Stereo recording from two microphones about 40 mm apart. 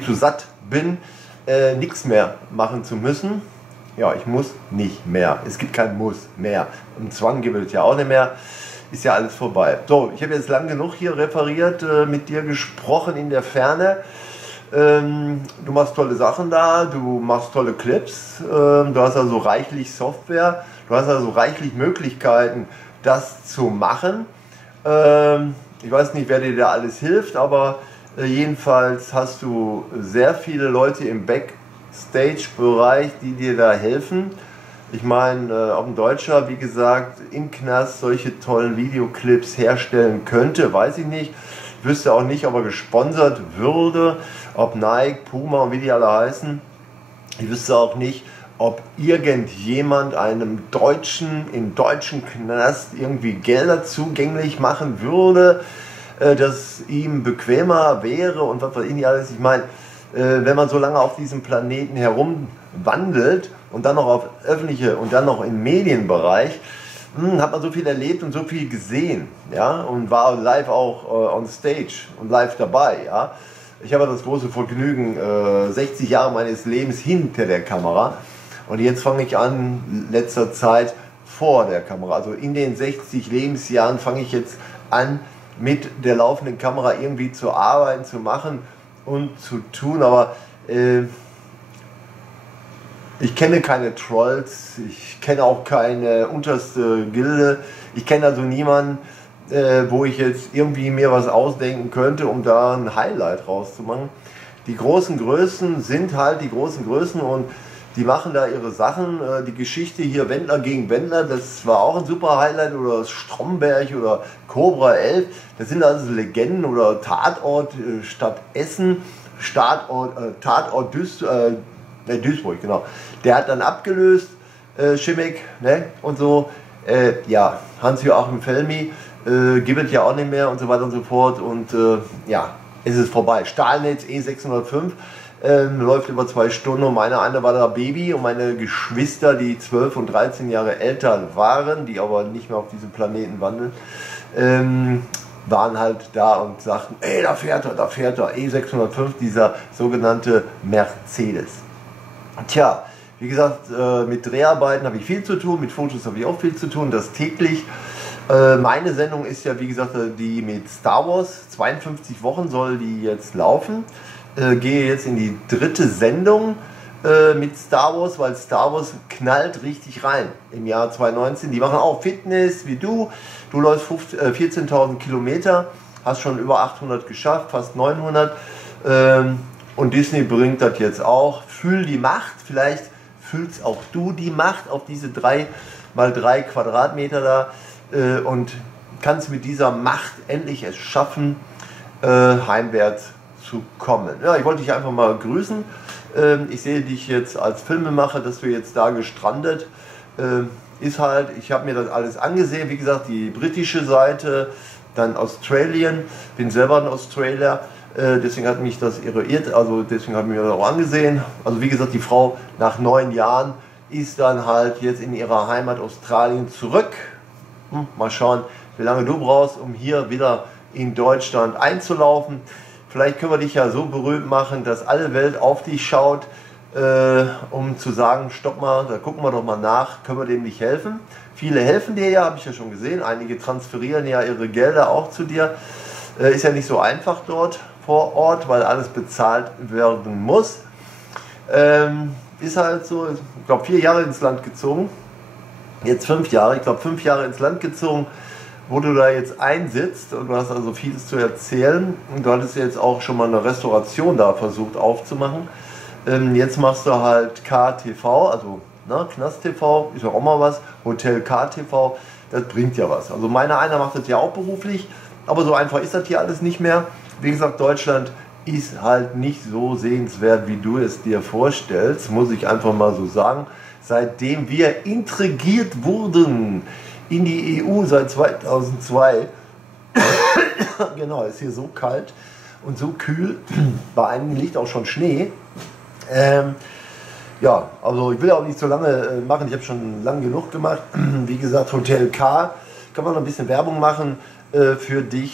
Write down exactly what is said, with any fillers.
so satt bin, äh, nichts mehr machen zu müssen. Ja, ich muss nicht mehr. Es gibt kein Muss mehr. Und Zwang gibt es ja auch nicht mehr. Ist ja alles vorbei. So, ich habe jetzt lang genug hier referiert, äh, mit dir gesprochen in der Ferne. Ähm, du machst tolle Sachen da, du machst tolle Clips, ähm, du hast also reichlich Software, du hast also reichlich Möglichkeiten, das zu machen. Ähm, ich weiß nicht, wer dir da alles hilft, aber äh, jedenfalls hast du sehr viele Leute im Backstage-Bereich, die dir da helfen. Ich meine, äh, ob ein Deutscher, wie gesagt, im Knast solche tollen Videoclips herstellen könnte, weiß ich nicht. Ich wüsste auch nicht, ob er gesponsert würde, ob Nike, Puma und wie die alle heißen. Ich wüsste auch nicht, ob irgendjemand einem Deutschen im deutschen Knast irgendwie Gelder zugänglich machen würde, äh, dass ihm bequemer wäre und was weiß ich nicht alles. Ich meine, äh, wenn man so lange auf diesem Planeten herumwandelt und dann noch auf öffentliche und dann noch im Medienbereich, hm, hat man so viel erlebt und so viel gesehen, ja, und war live auch äh, on stage und live dabei, ja. Ich habe das große Vergnügen, äh, sechzig Jahre meines Lebens hinter der Kamera, und jetzt fange ich an, in letzter Zeit vor der Kamera, also in den sechzig Lebensjahren fange ich jetzt an, mit der laufenden Kamera irgendwie zu arbeiten, zu machen und zu tun, aber äh, ich kenne keine Trolls, ich kenne auch keine unterste Gilde, ich kenne also niemanden, äh, wo ich jetzt irgendwie mir was ausdenken könnte, um da ein Highlight rauszumachen. Die großen Größen sind halt die großen Größen und die machen da ihre Sachen. Äh, die Geschichte hier Wendler gegen Wendler, das war auch ein super Highlight, oder Stromberg oder Cobra elf, das sind also Legenden, oder Tatort äh, Stadt Essen, Tatort, äh, Tatort Düs, äh, Ne, Duisburg, genau. Der hat dann abgelöst, äh, Schimmick, ne, und so. Äh, ja, Hans-Joachim Felmi äh, gibt es ja auch nicht mehr und so weiter und so fort. Und äh, ja, es ist vorbei. Stahlnetz E sechshundertfünf äh, läuft über zwei Stunden und meine eine war da Baby und meine Geschwister, die zwölf und dreizehn Jahre älter waren, die aber nicht mehr auf diesem Planeten wandeln, ähm, waren halt da und sagten, ey, da fährt er, da fährt er, E sechshundertfünf, dieser sogenannte Mercedes. Tja, wie gesagt, äh, mit Dreharbeiten habe ich viel zu tun, mit Fotos habe ich auch viel zu tun, das täglich. Äh, meine Sendung ist ja, wie gesagt, die mit Star Wars, zweiundfünfzig Wochen soll die jetzt laufen. Äh, gehe jetzt in die dritte Sendung äh, mit Star Wars, weil Star Wars knallt richtig rein im Jahr zweitausendneunzehn. Die machen auch Fitness wie du, du läufst vierzehntausend Kilometer, hast schon über achthundert geschafft, fast neunhundert. Ähm, Und Disney bringt das jetzt auch. Fühl die Macht, vielleicht fühlst auch du die Macht auf diese drei mal drei Quadratmeter da äh, und kannst mit dieser Macht endlich es schaffen, äh, heimwärts zu kommen. Ja, ich wollte dich einfach mal grüßen. Äh, ich sehe dich jetzt als Filmemacher, dass du jetzt da gestrandet äh, ist halt. Ich habe mir das alles angesehen. Wie gesagt, die britische Seite, dann Australien. Bin selber ein Australier. Deswegen hat mich das irritiert, also deswegen habe ich mir das auch angesehen. Also wie gesagt, die Frau nach neun Jahren ist dann halt jetzt in ihrer Heimat Australien zurück. Hm, mal schauen, wie lange du brauchst, um hier wieder in Deutschland einzulaufen. Vielleicht können wir dich ja so berühmt machen, dass alle Welt auf dich schaut, äh, um zu sagen, stopp mal, da gucken wir doch mal nach, können wir dem nicht helfen. Viele helfen dir ja, habe ich ja schon gesehen, einige transferieren ja ihre Gelder auch zu dir. Äh, ist ja nicht so einfach dort vor Ort, weil alles bezahlt werden muss. Ähm, ist halt so, ich glaube vier Jahre ins Land gezogen, jetzt fünf Jahre, ich glaube fünf Jahre ins Land gezogen, wo du da jetzt einsitzt und du hast also vieles zu erzählen und du hattest jetzt auch schon mal eine Restauration da versucht aufzumachen. Ähm, jetzt machst du halt K T V, also ne, Knast T V, ist ja auch mal was, Hotel K T V, das bringt ja was. Also meine einer macht das ja auch beruflich, aber so einfach ist das hier alles nicht mehr. Wie gesagt, Deutschland ist halt nicht so sehenswert, wie du es dir vorstellst, muss ich einfach mal so sagen. Seitdem wir integriert wurden in die E U seit zweitausendzwei, genau, ist hier so kalt und so kühl, bei einigen liegt auch schon Schnee. Ähm, ja, also ich will auch nicht so lange äh, machen, ich habe schon lange genug gemacht. Wie gesagt, Hotel K, kann man noch ein bisschen Werbung machen äh, für dich.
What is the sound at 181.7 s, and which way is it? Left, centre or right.
Speech, centre.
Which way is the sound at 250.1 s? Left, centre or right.
Centre.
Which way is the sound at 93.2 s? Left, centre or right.
Centre.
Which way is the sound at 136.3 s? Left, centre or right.
Centre.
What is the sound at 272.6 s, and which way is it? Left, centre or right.
Speech, centre.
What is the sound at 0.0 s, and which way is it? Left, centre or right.
Speech, centre.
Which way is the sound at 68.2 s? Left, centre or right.
Centre.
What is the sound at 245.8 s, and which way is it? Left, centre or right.
Speech, centre.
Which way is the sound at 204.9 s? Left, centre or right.
Centre.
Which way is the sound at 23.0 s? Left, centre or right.
Centre.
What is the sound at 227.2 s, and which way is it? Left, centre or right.
Speech, centre.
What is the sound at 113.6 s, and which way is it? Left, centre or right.
Speech, centre.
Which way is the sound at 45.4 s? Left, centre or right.
Centre.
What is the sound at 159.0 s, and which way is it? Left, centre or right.
Speech, centre.